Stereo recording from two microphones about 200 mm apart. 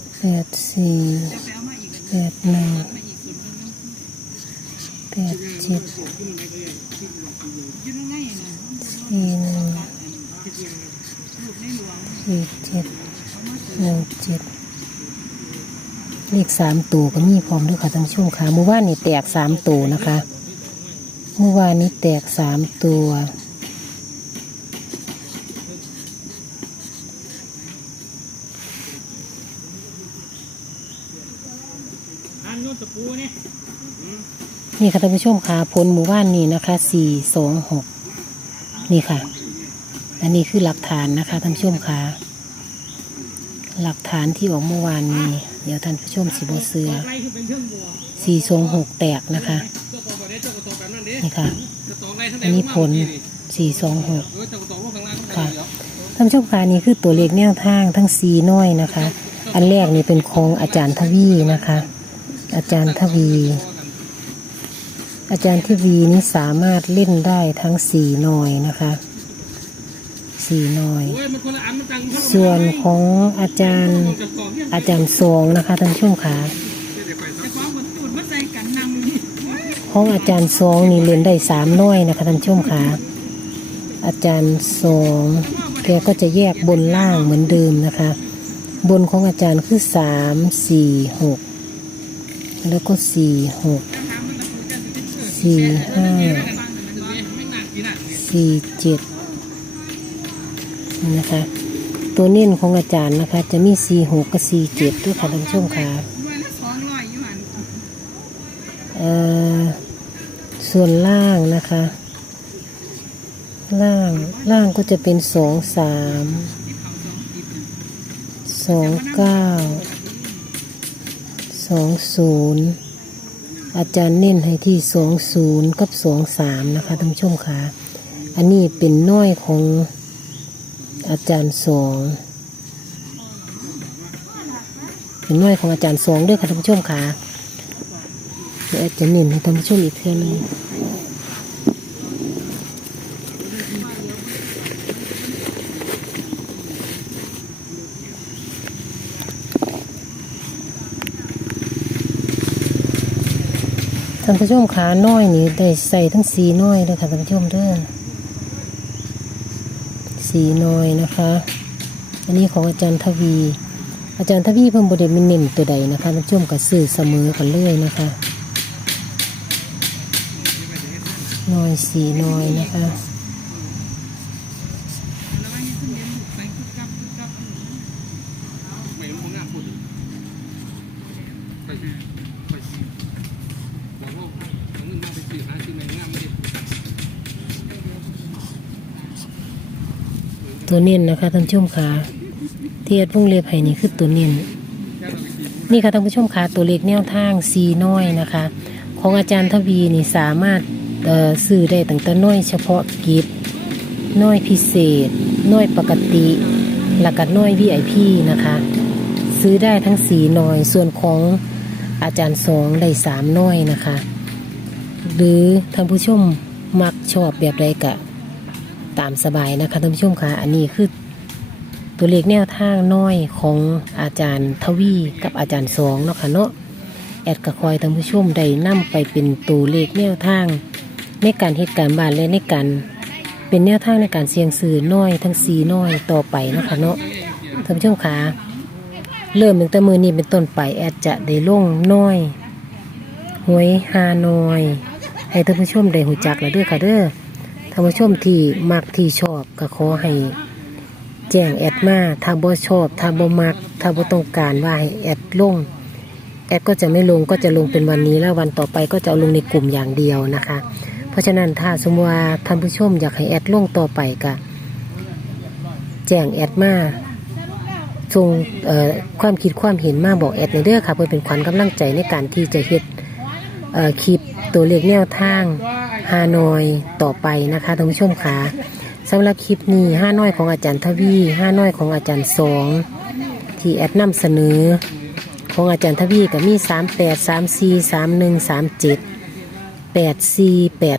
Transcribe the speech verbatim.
แปดสี่แปดหนึ่งแปดเจ็ดสี่หนึ่งสี่เจ็ดหนึ่งเจ็ดเลขสามตัวก็มีพร้อมด้วยค่ะท่านผู้ชมค่ะเมื่อวานนี้แตกสามตัวนะคะเมื่อวานนี้แตกสามตัวนี่ค่ะท่านผู้ชมค่ะผลหมู่บ้านนี้นะคะสี่สองหกนี่ค่ะอันนี้คือหลักฐานนะคะท่านผู้ชมค่ะหลักฐานที่ออกเมื่อวานนี้เดี๋ยวท่านผู้ชมสิบเสือสี่สองหกแตกนะคะนี่ค่ะอันนี้ผลสี่สองหกค่ะท่านผู้ชมค่ะนี่คือตัวเลขแนวทางทั้งสี่น้อยนะคะอันแรกนี่เป็นของอาจารย์ทวีนะคะอาจารย์ทวีอาจารย์ทวีนี้สามารถเล่นได้ทั้งสี่หน่อยนะคะสี่หน่อยส่วนของอาจารย์อาจารย์สองนะคะท่านผู้ชมค่ะของอาจารย์สองนี่เล่นได้สามหน่อยนะคะท่านผู้ชมค่ะอาจารย์สองแกก็จะแยกบนล่างเหมือนเดิมนะคะบนของอาจารย์คือสามสี่หกแล้วก็สี่หกสี่ห้าสี่เจ็ดนะคะตัวเน้นของอาจารย์นะคะจะมีสี่หกกับสี่เจ็ดด้วยค่ะท่านผู้ชมค่ะเอ่อส่วนล่างนะคะล่างล่างก็จะเป็นสองสามสองเก้าสองศูนย์อาจารย์เน้นให้ที่สองศูนย์กับสองสามนะคะท่านผู้ชมค่ะอันนี้เป็นน้อยของอาจารย์สองเป็นน้อยของอาจารย์สองด้วยค่ะท่านผู้ชมค่ะเดี๋ยวจะเน้นให้ท่านผู้ชมอีกเท่านึงท่านผู้ชมขาน้อยนี่ได้ใส่ทั้งสีน้อยเลยค่ะท่านผู้ชมเด้อสีน้อยนะคะอันนี้ของอาจารย์ทวีอาจารย์ทวีเพิ่มบทเด่นมินเน้นตัวใดนะคะท่านผู้ชมกับสื่อเสมอกันเลยนะคะน้อยสีน้อยนะคะตัวเน้นนะคะท่านผู้ชมค่ะที่อัดวงเล็บให้นี่คือตัวเน้นนี่ค่ะท่านผู้ชมค่ะตัวเลขแนวทางสีน้อยนะคะของอาจารย์ทวีนี่สามารถซื้อได้ตั้งแต่น้อยเฉพาะกิจน้อยพิเศษน้อยปกติและก็น้อย วี ไอ พี นะคะซื้อได้ทั้งสีน้อยส่วนของอาจารย์สองได้สามน้อยนะคะหรือท่านผู้ชมมักชอบแบบใดก็ตามสบายนะคะท่านผู้ชมค่ะอันนี้คือตัวเลขแนวทางน้อยของอาจารย์ทวีกับอาจารย์สองเนาะค่ะเนาะแอดกระคอยท่านผู้ชมได้นำไปเป็นตัวเลขแนวทางในการเหตุการณ์บ้านและในการเป็นแนวทางในการเสี่ยงซื้อน้อยทั้งสี่น้อยต่อไปเนาะค่ะเนาะท่านผู้ชมค่ะเริ่มตั้งแต่มื้อนี้เป็นต้นไปแอดจะได้ลงน้อยหวยฮานอยให้ท่านผู้ชมได้หูจักแล้วด้วยค่ะเด้อท่านผู้ชมที่มักที่ชอบก็ขอให้แจ้งแอดมาถ้าบ่ชอบถ้าบ่มักถ้าบ่ต้องการว่าให้แอดลงแอดก็จะไม่ลงก็จะลงเป็นวันนี้แล้ววันต่อไปก็จะเอาลงในกลุ่มอย่างเดียวนะคะเพราะฉะนั้นถ้าสมมติว่าท่านผู้ชมอยากให้แอดลงต่อไปก็แจ้งแอดมาส่งเอ่อความคิดความเห็นมาบอกแอดในเด้อค่ะเพื่อเป็นขวัญกำลังใจในการที่จะเฮ็ดเอ่อคลิปตัวเลขแนวทางฮานอยต่อไปนะคะท่านผู้ชมค่ะสำหรับคลิปนี้ฮานอยของอาจารย์ทวีฮานอยของอาจารย์สองที่แอดนำเสนอของอาจารย์ทวีก็มีสามแปด สามสี่ สามหนึ่ง สามเจ็ด แปดสี่ แปด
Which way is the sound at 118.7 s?
20° left (ahead or behind).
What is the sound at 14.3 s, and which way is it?
Speech, 15° left (ahead or behind).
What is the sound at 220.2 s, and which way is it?
Speech, 10° left (ahead or behind).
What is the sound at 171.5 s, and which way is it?
Speech, 20° left (ahead or behind).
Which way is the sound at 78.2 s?
55° right (ahead or behind).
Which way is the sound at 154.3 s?
15° left (ahead or behind).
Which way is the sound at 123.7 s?
15° left (ahead or behind).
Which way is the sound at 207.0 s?
5° left (ahead or behind).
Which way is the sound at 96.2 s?
55° right (ahead or behind).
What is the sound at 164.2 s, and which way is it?
Speech, 15° left (ahead or behind).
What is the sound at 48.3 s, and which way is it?
Speech, centre (ahead or behind).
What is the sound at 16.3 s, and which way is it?
Speech, 15° left (ahead or behind).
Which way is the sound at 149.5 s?
30° right (ahead or behind).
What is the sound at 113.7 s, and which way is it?
Speech, 15° left (ahead or behind).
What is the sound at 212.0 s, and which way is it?
Speech, 10° left (ahead or behind).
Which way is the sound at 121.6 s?
20° left (ahead or behind).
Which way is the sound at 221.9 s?
5° left (ahead or behind).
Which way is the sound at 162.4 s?
25° left (ahead or behind).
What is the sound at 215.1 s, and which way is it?
Speech, 20° left (ahead or behind).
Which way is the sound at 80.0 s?
10° left (ahead or behind).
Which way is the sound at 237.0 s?
55° right (ahead or behind).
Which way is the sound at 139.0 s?
15° right (ahead or behind).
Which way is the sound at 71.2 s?
60° right (ahead or behind).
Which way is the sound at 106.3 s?
60° right (ahead or behind).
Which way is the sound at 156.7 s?
20° left (ahead or behind).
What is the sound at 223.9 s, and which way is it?
Speech, 5° left (ahead or behind).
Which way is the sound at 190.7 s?
30° left (ahead or behind).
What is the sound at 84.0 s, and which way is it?
Speech, 15° left (ahead or behind).